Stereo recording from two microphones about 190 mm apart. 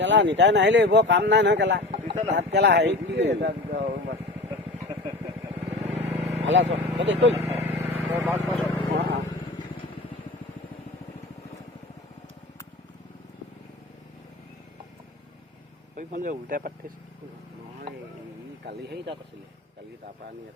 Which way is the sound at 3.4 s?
60° right (ahead or behind).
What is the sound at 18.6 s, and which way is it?
Speech, 60° right (ahead or behind).